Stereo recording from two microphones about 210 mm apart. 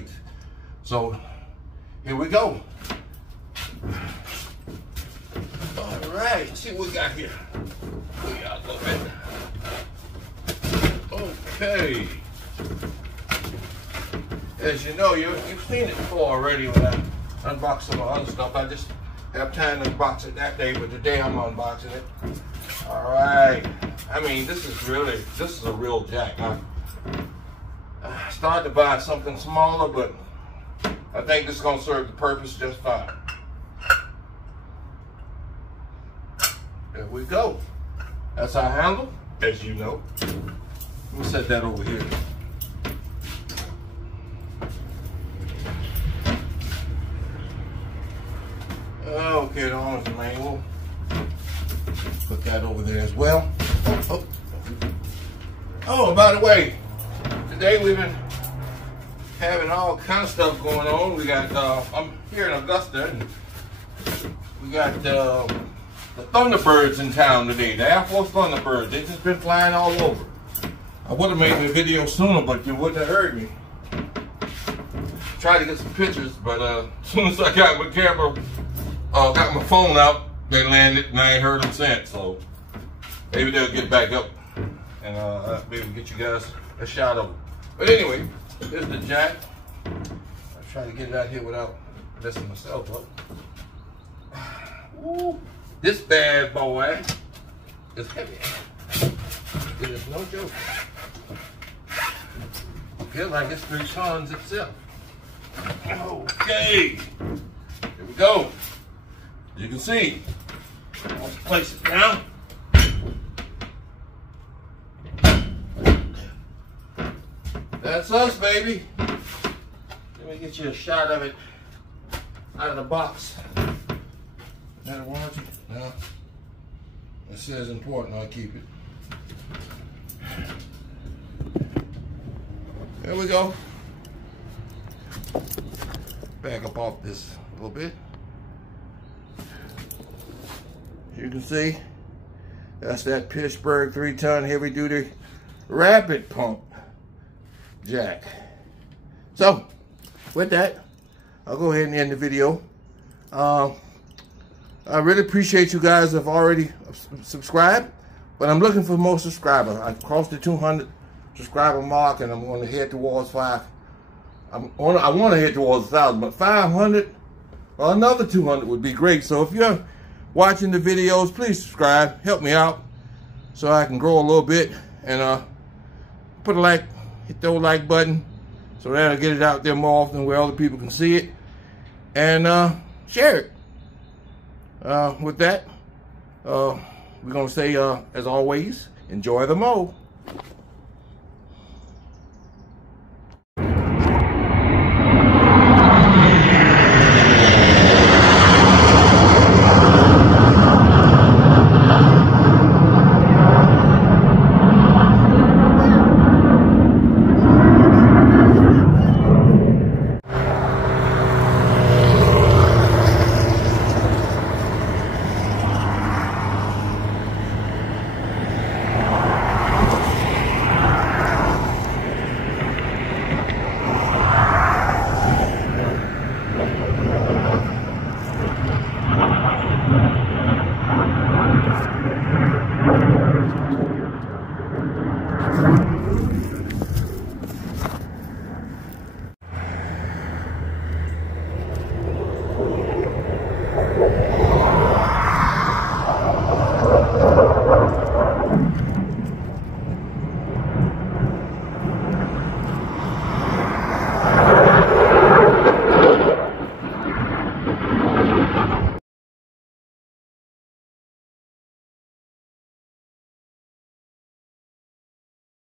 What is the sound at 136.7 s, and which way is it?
Speech, 5° right (ahead or behind).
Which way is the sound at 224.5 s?
10° right (ahead or behind).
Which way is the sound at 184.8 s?
10° right (ahead or behind).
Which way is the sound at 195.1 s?
25° right (ahead or behind).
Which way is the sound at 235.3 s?
10° right (ahead or behind).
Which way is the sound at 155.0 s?
15° right (ahead or behind).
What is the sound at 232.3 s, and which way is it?
Vehicle, 5° left (ahead or behind).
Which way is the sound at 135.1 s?
Centre (ahead or behind).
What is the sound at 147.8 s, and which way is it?
A man's voice, 15° right (ahead or behind).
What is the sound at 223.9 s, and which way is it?
Vehicle, 35° right (ahead or behind).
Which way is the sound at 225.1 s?
25° left (ahead or behind).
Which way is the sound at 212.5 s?
20° right (ahead or behind).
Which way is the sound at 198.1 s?
20° right (ahead or behind).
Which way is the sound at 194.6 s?
50° right (ahead or behind).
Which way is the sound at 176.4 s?
10° right (ahead or behind).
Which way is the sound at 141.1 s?
10° right (ahead or behind).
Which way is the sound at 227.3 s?
20° left (ahead or behind).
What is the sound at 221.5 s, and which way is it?
Vehicle, 25° left (ahead or behind).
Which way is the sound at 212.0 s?
25° right (ahead or behind).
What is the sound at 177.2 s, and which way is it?
Speech, 10° right (ahead or behind).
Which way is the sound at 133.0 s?
45° right (ahead or behind).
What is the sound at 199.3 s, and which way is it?
Vehicle, 20° right (ahead or behind).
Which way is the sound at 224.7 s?
10° left (ahead or behind).